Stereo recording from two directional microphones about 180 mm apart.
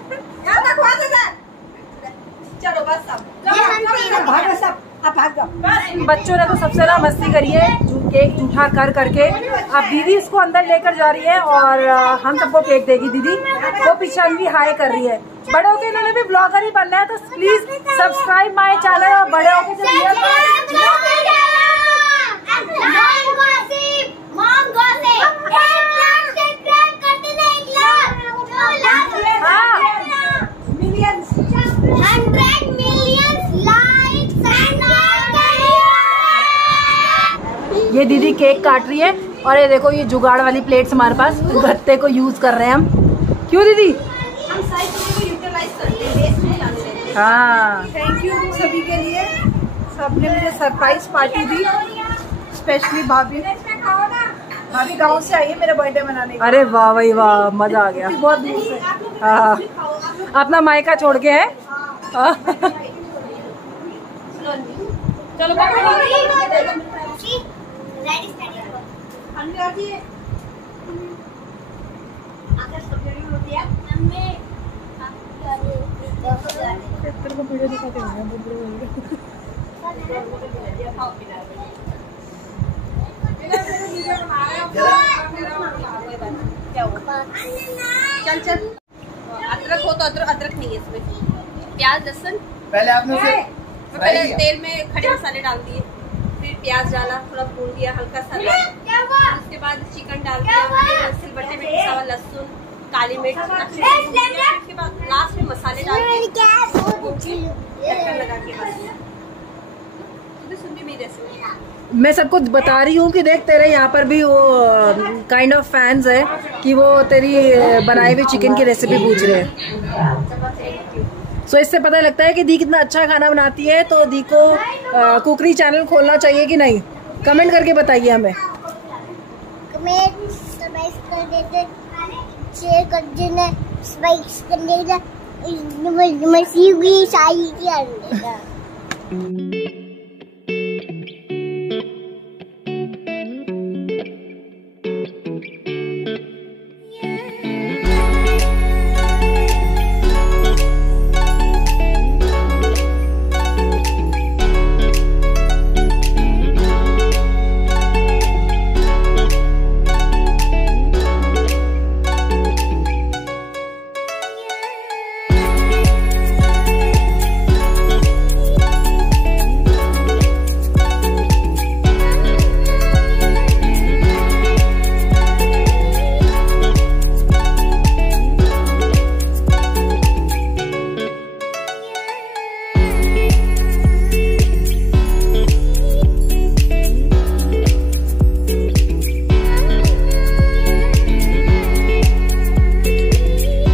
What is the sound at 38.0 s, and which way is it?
A woman's voice, 5° right (ahead or behind).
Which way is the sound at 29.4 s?
10° left (ahead or behind).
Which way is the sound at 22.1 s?
5° right (ahead or behind).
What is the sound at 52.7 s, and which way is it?
A woman's voice, 5° left (ahead or behind).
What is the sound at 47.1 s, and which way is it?
Speech, 10° right (ahead or behind).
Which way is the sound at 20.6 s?
Centre (ahead or behind).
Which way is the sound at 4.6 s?
40° left (ahead or behind).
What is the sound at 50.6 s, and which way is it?
A woman's voice, 10° left (ahead or behind).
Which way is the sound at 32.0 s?
35° right (ahead or behind).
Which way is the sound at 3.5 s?
5° left (ahead or behind).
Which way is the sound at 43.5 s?
10° right (ahead or behind).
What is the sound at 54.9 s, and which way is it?
A woman's voice, 10° right (ahead or behind).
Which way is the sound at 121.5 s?
45° right (ahead or behind).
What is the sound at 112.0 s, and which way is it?
A woman's voice, 55° right (ahead or behind).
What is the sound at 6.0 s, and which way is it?
A woman's voice, centre (ahead or behind).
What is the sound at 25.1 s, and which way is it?
Child singing, 10° right (ahead or behind).